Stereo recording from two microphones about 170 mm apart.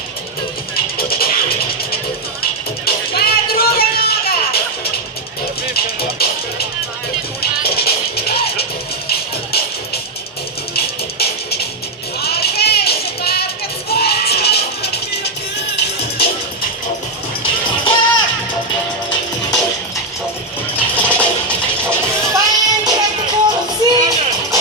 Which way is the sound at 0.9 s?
65° left (ahead or behind).